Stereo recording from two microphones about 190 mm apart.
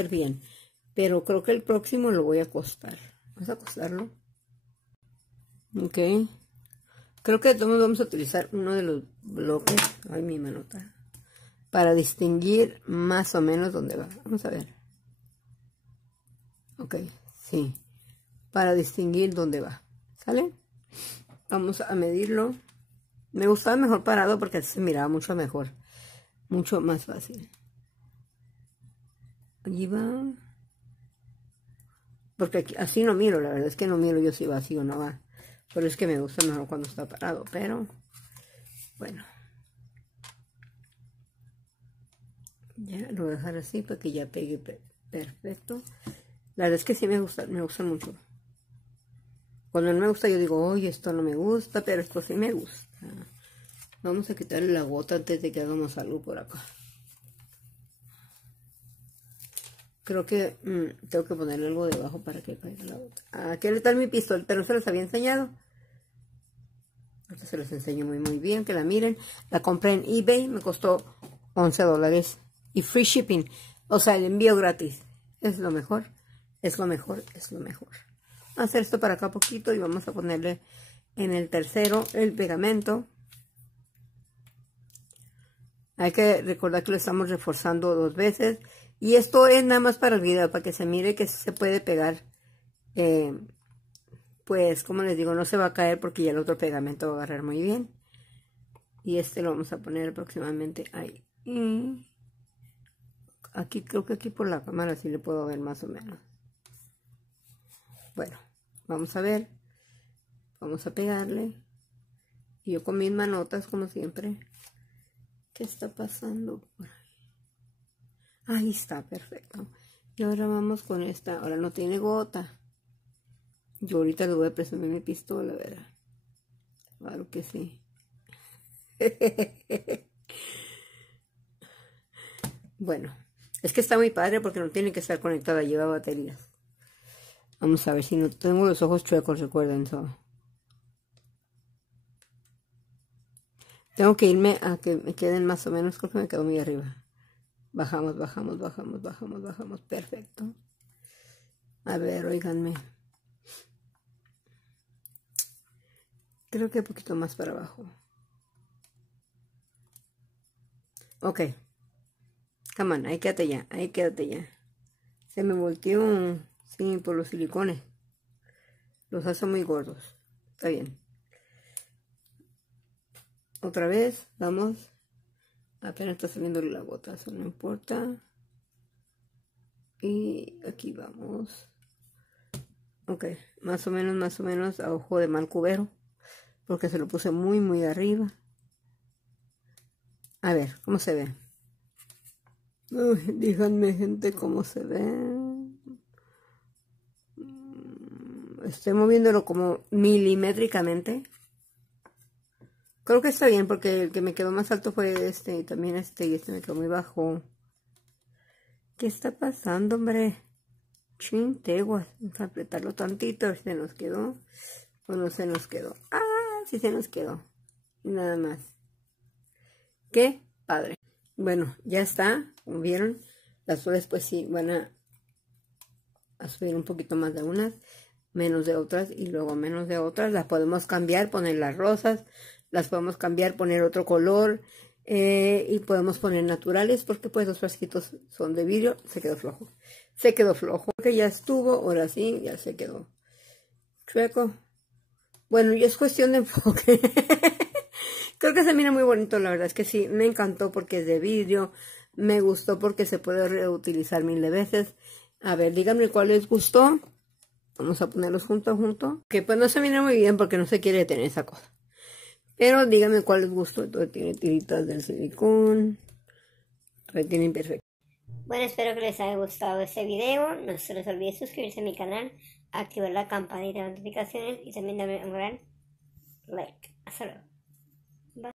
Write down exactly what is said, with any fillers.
bien, pero creo que el próximo lo voy a acostar. Vamos a acostarlo. Ok. Creo que todos vamos a utilizar uno de los bloques. Ay, mi manota. Para distinguir más o menos dónde va. Vamos a ver. Ok, sí. Para distinguir dónde va. ¿Sale? Vamos a medirlo. Me gustaba mejor parado porque así se miraba mucho mejor. Mucho más fácil. Allí va. Porque aquí, así no miro, la verdad es que no miro yo si va así o no va. Pero es que me gusta mejor cuando está parado. Pero, bueno. Ya lo voy a dejar así para que ya pegue perfecto. La verdad es que sí me gusta, me gusta mucho. Cuando no me gusta yo digo, oye, esto no me gusta, pero esto sí me gusta. Vamos a quitarle la gota antes de que hagamos algo por acá. Creo que mmm, tengo que ponerle algo debajo para que caiga la gota. Ah, ¿qué tal mi pistol? Pero no se los había enseñado. Ahorita se los enseño muy muy bien, que la miren. La compré en eBay, me costó once dólares. Y free shipping, o sea, el envío gratis. Es lo mejor, es lo mejor, es lo mejor. Vamos a hacer esto para acá poquito y vamos a ponerle en el tercero el pegamento. Hay que recordar que lo estamos reforzando dos veces. Y esto es nada más para el video, para que se mire que se puede pegar. Eh, pues, como les digo, no se va a caer porque ya el otro pegamento va a agarrar muy bien. Y este lo vamos a poner aproximadamente ahí. Y aquí, creo que aquí por la cámara sí le puedo ver más o menos. Bueno, vamos a ver. Vamos a pegarle. Y yo con mis manotas, como siempre. ¿Qué está pasando por ahí? Ahí está, perfecto. Y ahora vamos con esta. Ahora no tiene gota. Yo ahorita le voy a presumir mi pistola, ¿verdad? Claro que sí. Bueno, es que está muy padre porque no tiene que estar conectada, lleva baterías. Vamos a ver si no tengo los ojos chuecos, recuerden eso. Tengo que irme a que me queden más o menos, creo que me quedo muy arriba. Bajamos, bajamos, bajamos, bajamos, bajamos, perfecto. A ver, oíganme. Creo que un poquito más para abajo. Ok. Come on, ahí quédate ya, ahí quédate ya. Se me volteó, sí, por los silicones. Los hace muy gordos. Está bien. Otra vez, vamos. Apenas está saliendo la gota, eso no importa. Y aquí vamos. Ok, más o menos, más o menos a ojo de mal cubero. Porque se lo puse muy, muy arriba. A ver, ¿cómo se ve? Uy, díganme, gente, cómo se ve. Estoy moviéndolo como milimétricamente. Creo que está bien porque el que me quedó más alto fue este y también este y este me quedó muy bajo. ¿Qué está pasando, hombre? Chinteguas. Vamos a apretarlo tantito a ver si se nos quedó o no se nos quedó. Ah, sí se nos quedó. Y nada más. Qué padre. Bueno, ya está. Como vieron, las flores pues sí van a, a subir un poquito más de unas, menos de otras y luego menos de otras. Las podemos cambiar, poner las rosas. Las podemos cambiar, poner otro color eh, y podemos poner naturales porque pues los frasquitos son de vidrio. Se quedó flojo. Se quedó flojo. Que ya estuvo, ahora sí, ya se quedó chueco. Bueno, y es cuestión de enfoque. Creo que se mira muy bonito, la verdad es que sí. Me encantó porque es de vidrio. Me gustó porque se puede reutilizar mil de veces. A ver, díganme cuál les gustó. Vamos a ponerlos junto a junto. Que pues no se mira muy bien porque no se quiere detener esa cosa. Pero díganme cuál les gustó. Entonces tiene tiritas del silicón. Entonces tienen perfecto. Bueno, espero que les haya gustado este video. No se les olvide suscribirse a mi canal, activar la campanita de notificaciones y también darme un gran like. Hasta luego. Bye.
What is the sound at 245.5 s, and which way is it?
Speech, 20° left (ahead or behind).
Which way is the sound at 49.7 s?
10° left (ahead or behind).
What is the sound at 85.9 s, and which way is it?
Speech, 15° left (ahead or behind).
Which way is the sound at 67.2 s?
15° left (ahead or behind).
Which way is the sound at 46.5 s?
10° left (ahead or behind).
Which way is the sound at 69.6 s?
20° left (ahead or behind).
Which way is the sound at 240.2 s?
5° left (ahead or behind).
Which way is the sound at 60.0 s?
25° left (ahead or behind).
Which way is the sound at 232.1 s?
Centre (ahead or behind).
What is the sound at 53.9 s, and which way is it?
Speech, 55° left (ahead or behind).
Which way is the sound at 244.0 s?
25° left (ahead or behind).